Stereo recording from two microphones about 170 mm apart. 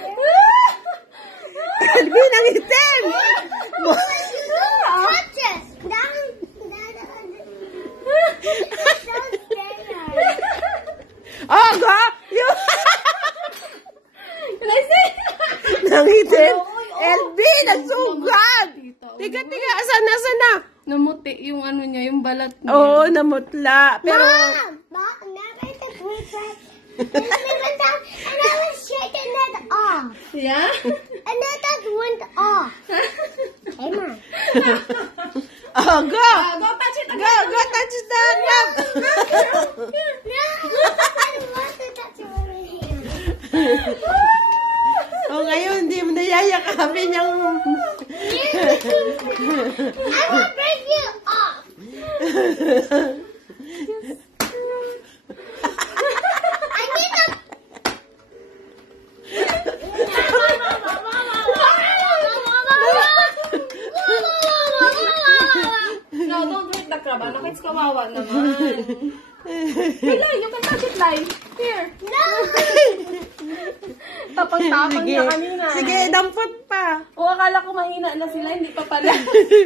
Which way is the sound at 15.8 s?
15° left (ahead or behind).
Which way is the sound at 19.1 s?
Centre (ahead or behind).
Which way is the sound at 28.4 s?
25° left (ahead or behind).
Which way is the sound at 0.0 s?
20° left (ahead or behind).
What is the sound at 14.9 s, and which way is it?
Snicker, 45° left (ahead or behind).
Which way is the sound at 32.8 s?
55° left (ahead or behind).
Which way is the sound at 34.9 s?
Centre (ahead or behind).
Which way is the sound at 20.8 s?
75° left (ahead or behind).